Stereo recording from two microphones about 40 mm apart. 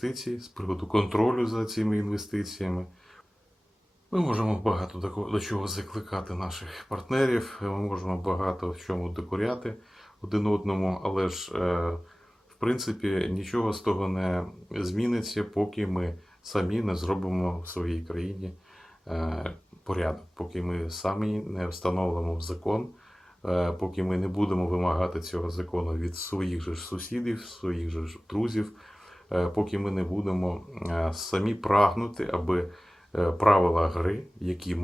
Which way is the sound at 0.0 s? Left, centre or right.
Centre.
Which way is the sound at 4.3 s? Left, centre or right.
Right.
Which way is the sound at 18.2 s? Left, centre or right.
Centre.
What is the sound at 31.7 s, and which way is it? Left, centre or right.
Speech, centre.